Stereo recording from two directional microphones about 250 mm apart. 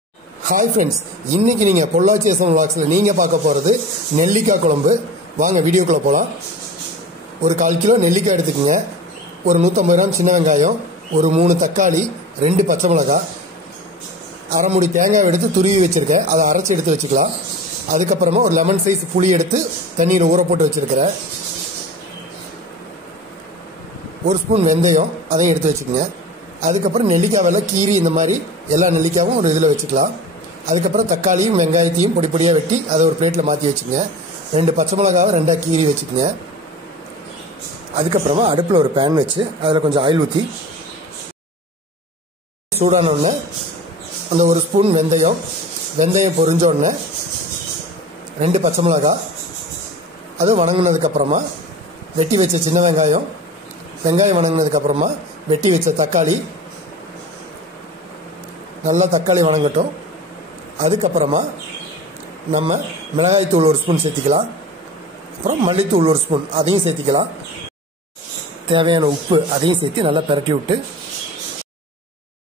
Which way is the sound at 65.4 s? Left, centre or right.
Right.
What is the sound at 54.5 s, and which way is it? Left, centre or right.
Speech, right.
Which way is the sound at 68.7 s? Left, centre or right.
Centre.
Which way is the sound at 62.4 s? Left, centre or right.
Right.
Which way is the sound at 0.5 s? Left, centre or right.
Right.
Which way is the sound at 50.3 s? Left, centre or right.
Right.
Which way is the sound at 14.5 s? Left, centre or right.
Right.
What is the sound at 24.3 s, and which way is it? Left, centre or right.
Speech, right.